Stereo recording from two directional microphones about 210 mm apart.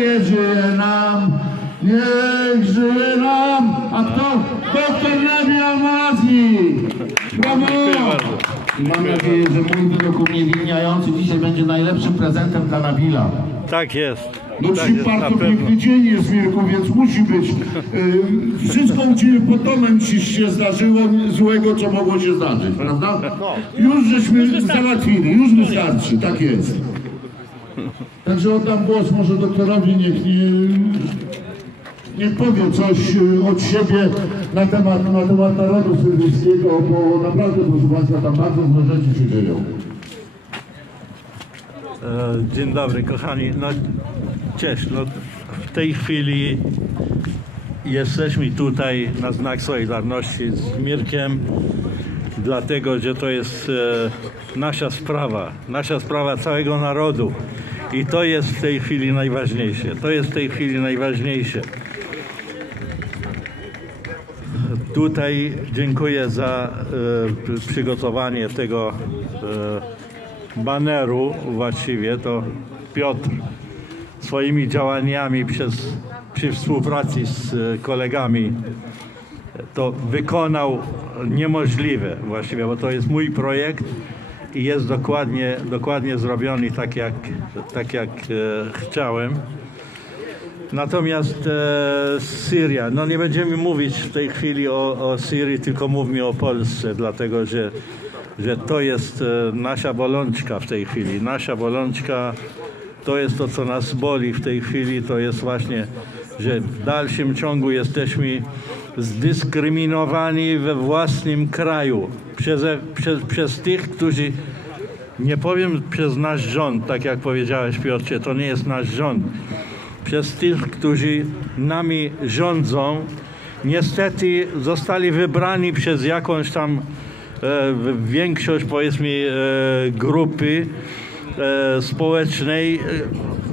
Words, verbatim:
Niech żyje nam, niech żyje nam. A kto? Doktor Nabil Almazi. Brawo! I mam nadzieję, że mój wyrok uniewinniający dzisiaj będzie najlepszym prezentem dla Nabila. Tak jest. No tak jest, bardzo piękny dzień jest, Mirku, więc musi być. Yy, wszystko u Ciebie pod domem ci się zdarzyło złego, co mogło się zdarzyć, prawda? Już żeśmy załatwili, już wystarczy, tak jest. Także oddam głos może doktorowi, niech, nie, niech powie coś od siebie na temat, na temat narodu syryjskiego, bo naprawdę, proszę Państwa, tam bardzo złe rzeczy się dzieją. Dzień dobry, kochani. No, cześć. No, w tej chwili jesteśmy tutaj na znak solidarności z Mirkiem, dlatego, że to jest e, nasza sprawa, nasza sprawa całego narodu i to jest w tej chwili najważniejsze. To jest w tej chwili najważniejsze. Tutaj dziękuję za e, przygotowanie tego e, baneru, właściwie to Piotr swoimi działaniami przez, przy współpracy z kolegami to wykonał niemożliwe właściwie, bo to jest mój projekt i jest dokładnie, dokładnie zrobiony tak jak, tak jak e, chciałem. Natomiast e, Syria, no nie będziemy mówić w tej chwili o, o Syrii, tylko mówmy o Polsce, dlatego że że to jest e, nasza bolączka w tej chwili. Nasza bolączka to jest to, co nas boli w tej chwili, to jest właśnie, że w dalszym ciągu jesteśmy zdyskryminowani we własnym kraju przez, przez, przez tych, którzy, nie powiem przez nasz rząd, tak jak powiedziałeś, Piotrze, to nie jest nasz rząd, przez tych, którzy nami rządzą, niestety zostali wybrani przez jakąś tam większość, powiedzmy, grupy społecznej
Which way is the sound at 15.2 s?
10° left (ahead or behind).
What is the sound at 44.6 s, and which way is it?
Speech, 15° right (ahead or behind).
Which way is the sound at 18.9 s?
55° left (ahead or behind).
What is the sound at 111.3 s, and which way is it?
Speech, 10° right (ahead or behind).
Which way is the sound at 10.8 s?
25° left (ahead or behind).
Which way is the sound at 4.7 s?
25° left (ahead or behind).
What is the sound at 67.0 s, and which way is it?
Speech, 15° right (ahead or behind).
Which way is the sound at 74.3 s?
10° right (ahead or behind).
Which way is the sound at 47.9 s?
5° right (ahead or behind).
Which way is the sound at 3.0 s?
25° left (ahead or behind).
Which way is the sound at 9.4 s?
50° right (ahead or behind).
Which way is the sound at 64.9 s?
10° right (ahead or behind).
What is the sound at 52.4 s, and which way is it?
Speech, 10° right (ahead or behind).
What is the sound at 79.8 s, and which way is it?
Speech, 10° right (ahead or behind).